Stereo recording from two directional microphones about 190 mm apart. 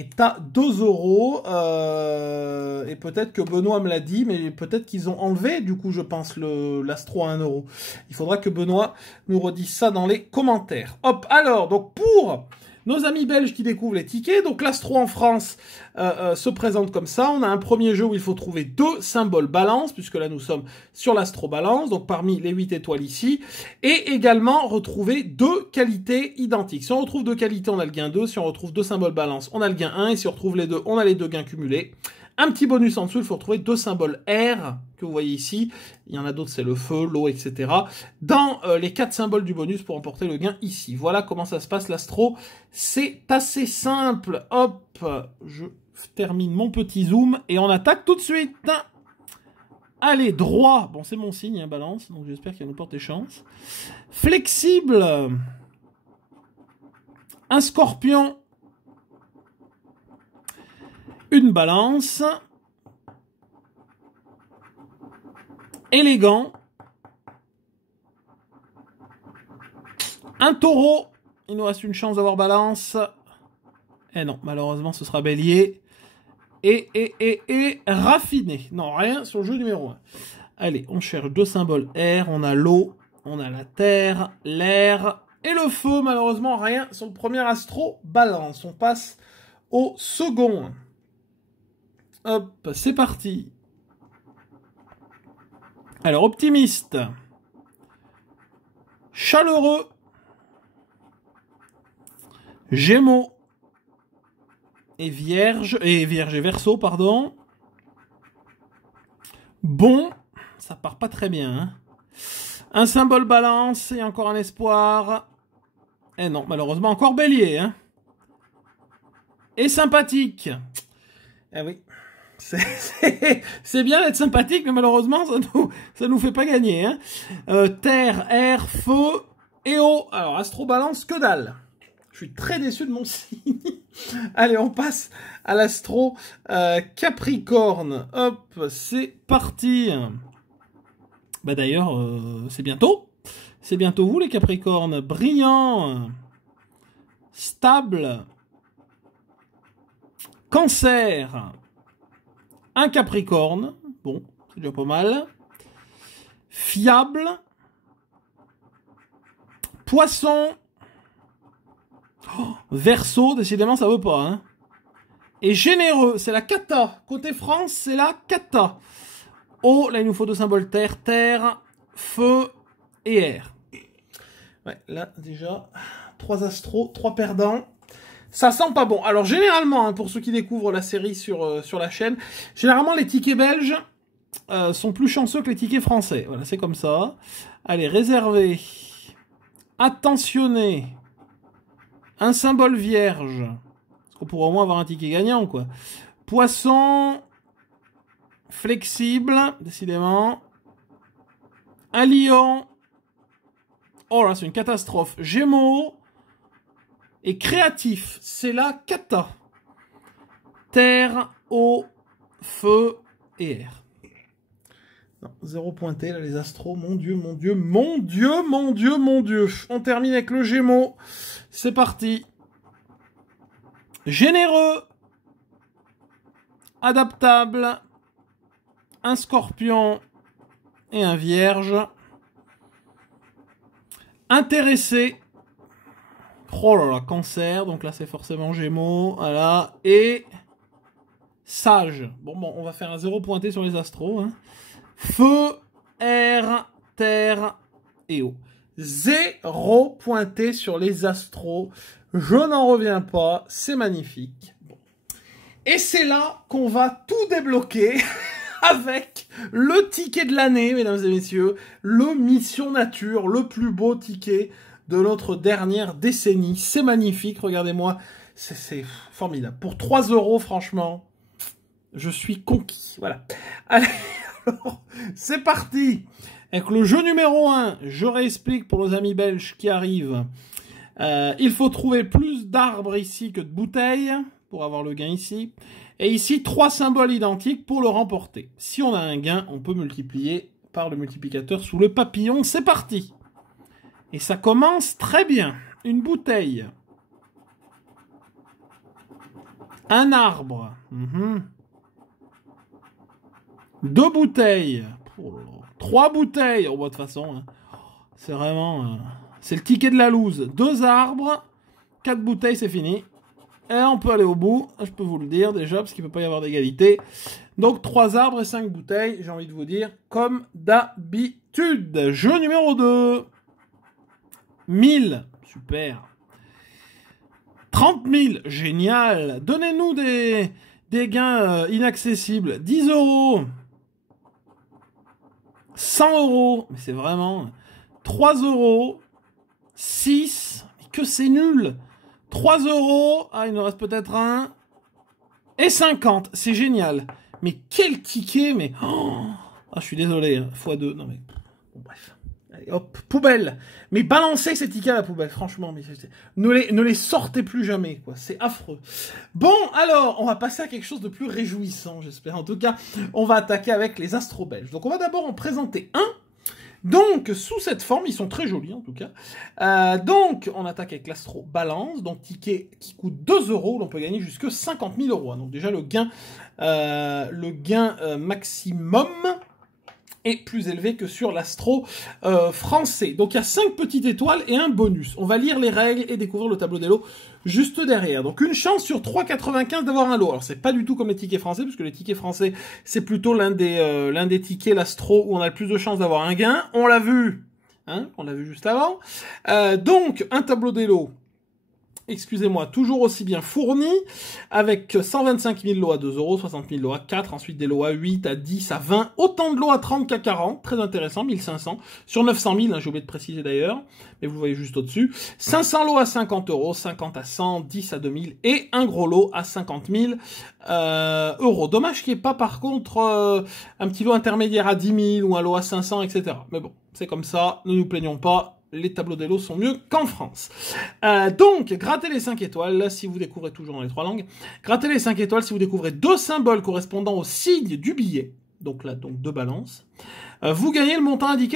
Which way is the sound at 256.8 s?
15° left (ahead or behind).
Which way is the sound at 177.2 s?
20° left (ahead or behind).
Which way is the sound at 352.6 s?
15° right (ahead or behind).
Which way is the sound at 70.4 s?
45° right (ahead or behind).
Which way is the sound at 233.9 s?
40° right (ahead or behind).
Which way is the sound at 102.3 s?
45° right (ahead or behind).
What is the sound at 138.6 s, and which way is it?
Speech, 25° right (ahead or behind).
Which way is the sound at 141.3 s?
40° right (ahead or behind).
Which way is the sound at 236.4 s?
45° right (ahead or behind).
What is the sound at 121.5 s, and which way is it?
Speech, 15° right (ahead or behind).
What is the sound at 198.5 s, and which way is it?
Speech, 40° right (ahead or behind).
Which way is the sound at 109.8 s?
45° right (ahead or behind).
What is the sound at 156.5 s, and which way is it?
Speech, 40° right (ahead or behind).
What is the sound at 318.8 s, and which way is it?
Speech, 15° right (ahead or behind).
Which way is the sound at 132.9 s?
35° left (ahead or behind).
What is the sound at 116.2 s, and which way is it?
Speech, 45° right (ahead or behind).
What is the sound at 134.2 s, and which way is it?
Speech, 10° left (ahead or behind).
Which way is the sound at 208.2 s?
30° right (ahead or behind).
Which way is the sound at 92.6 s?
35° right (ahead or behind).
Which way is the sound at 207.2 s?
40° right (ahead or behind).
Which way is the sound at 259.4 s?
5° right (ahead or behind).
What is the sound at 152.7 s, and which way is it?
Speech, 40° right (ahead or behind).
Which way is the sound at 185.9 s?
40° right (ahead or behind).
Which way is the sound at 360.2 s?
10° left (ahead or behind).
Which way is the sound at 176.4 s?
40° left (ahead or behind).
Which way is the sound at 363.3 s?
15° left (ahead or behind).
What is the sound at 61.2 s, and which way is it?
Speech, 45° right (ahead or behind).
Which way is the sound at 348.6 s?
40° right (ahead or behind).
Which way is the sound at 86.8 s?
10° right (ahead or behind).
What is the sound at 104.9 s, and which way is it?
A man's voice, 40° right (ahead or behind).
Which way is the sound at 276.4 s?
35° right (ahead or behind).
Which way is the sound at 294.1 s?
40° right (ahead or behind).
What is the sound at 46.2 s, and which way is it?
Speech, 35° right (ahead or behind).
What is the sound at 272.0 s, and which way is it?
A man's voice, 35° right (ahead or behind).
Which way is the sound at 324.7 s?
45° right (ahead or behind).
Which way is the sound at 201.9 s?
40° right (ahead or behind).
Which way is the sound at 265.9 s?
25° right (ahead or behind).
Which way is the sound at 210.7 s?
40° right (ahead or behind).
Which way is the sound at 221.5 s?
30° right (ahead or behind).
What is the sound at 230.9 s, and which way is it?
Speech, 40° right (ahead or behind).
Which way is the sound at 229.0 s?
45° right (ahead or behind).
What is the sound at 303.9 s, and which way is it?
Speech, 45° right (ahead or behind).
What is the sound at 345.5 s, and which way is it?
Speech, 40° right (ahead or behind).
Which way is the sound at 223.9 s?
45° right (ahead or behind).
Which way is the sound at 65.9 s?
40° right (ahead or behind).